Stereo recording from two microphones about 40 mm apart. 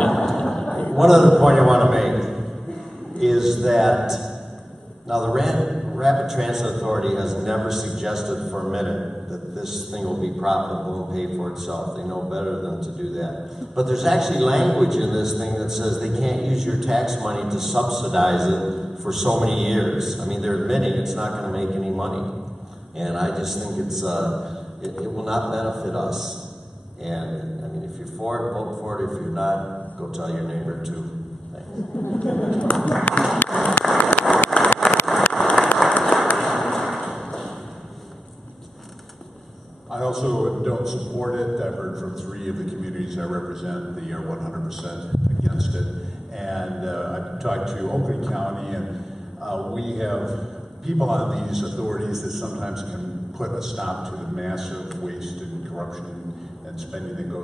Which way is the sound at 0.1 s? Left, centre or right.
Centre.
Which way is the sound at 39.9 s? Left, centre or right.
Centre.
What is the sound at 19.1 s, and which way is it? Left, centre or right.
A man's voice, centre.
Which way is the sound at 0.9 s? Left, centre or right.
Centre.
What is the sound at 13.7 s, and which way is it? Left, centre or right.
A man's voice, centre.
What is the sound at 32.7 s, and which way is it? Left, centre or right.
Speech, left.